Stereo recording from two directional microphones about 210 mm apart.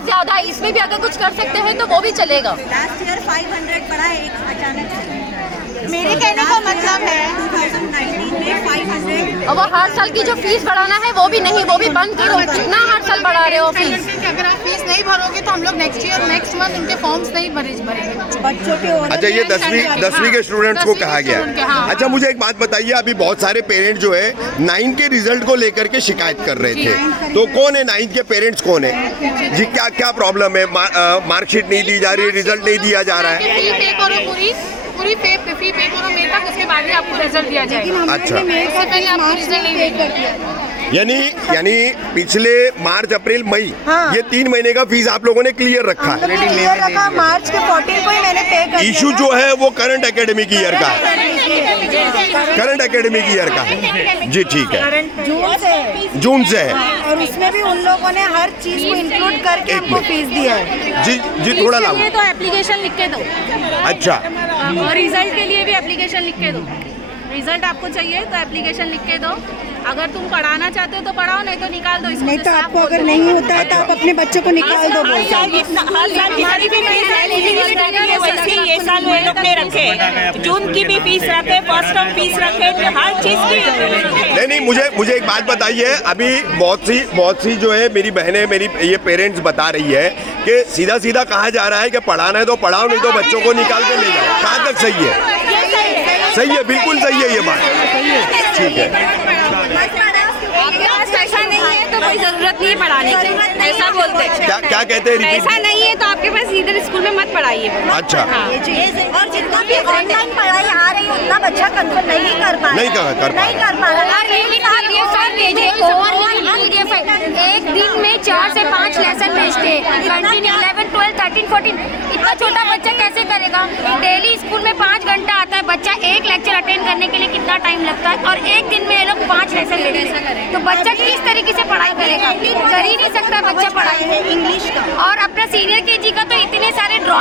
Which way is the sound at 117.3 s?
50° left (ahead or behind).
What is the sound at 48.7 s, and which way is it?
Speech, centre (ahead or behind).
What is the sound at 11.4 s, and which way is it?
A woman's voice, 20° right (ahead or behind).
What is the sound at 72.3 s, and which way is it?
A woman's voice, 50° left (ahead or behind).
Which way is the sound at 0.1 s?
25° right (ahead or behind).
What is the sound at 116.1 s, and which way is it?
Chatter, 50° left (ahead or behind).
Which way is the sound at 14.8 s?
10° left (ahead or behind).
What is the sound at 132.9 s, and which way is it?
Speech, 45° left (ahead or behind).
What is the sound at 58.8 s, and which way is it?
Speech, 10° right (ahead or behind).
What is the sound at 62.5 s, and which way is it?
A woman's voice, 50° left (ahead or behind).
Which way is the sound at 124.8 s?
5° left (ahead or behind).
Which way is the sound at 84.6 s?
5° left (ahead or behind).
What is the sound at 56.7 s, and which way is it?
Speech, 20° right (ahead or behind).